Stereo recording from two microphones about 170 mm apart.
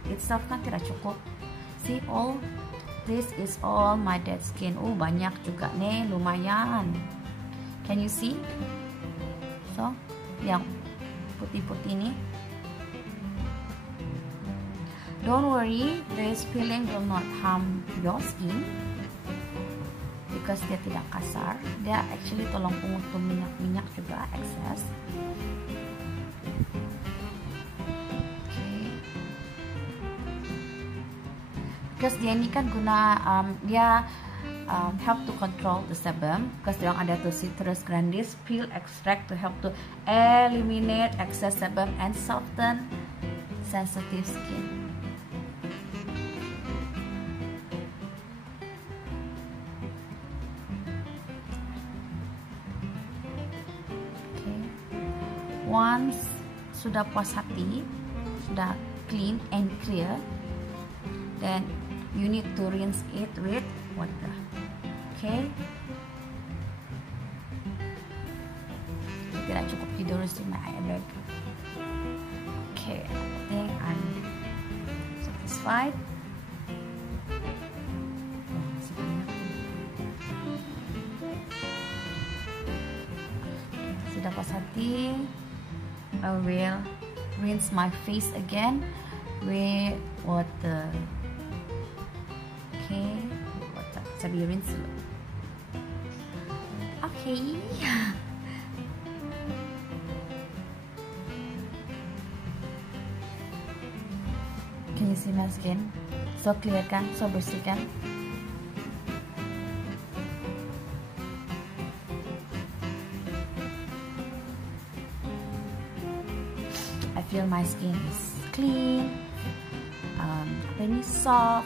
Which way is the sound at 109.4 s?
Centre (ahead or behind).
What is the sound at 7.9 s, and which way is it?
A woman's voice, centre (ahead or behind).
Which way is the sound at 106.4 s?
5° right (ahead or behind).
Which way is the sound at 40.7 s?
5° right (ahead or behind).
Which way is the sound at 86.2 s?
Centre (ahead or behind).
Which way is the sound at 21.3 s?
10° right (ahead or behind).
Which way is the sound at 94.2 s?
5° right (ahead or behind).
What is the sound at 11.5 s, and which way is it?
A woman's voice, 10° right (ahead or behind).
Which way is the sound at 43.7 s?
5° right (ahead or behind).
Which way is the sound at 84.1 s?
Centre (ahead or behind).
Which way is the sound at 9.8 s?
5° right (ahead or behind).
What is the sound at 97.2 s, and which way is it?
Speech, centre (ahead or behind).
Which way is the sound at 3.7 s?
5° right (ahead or behind).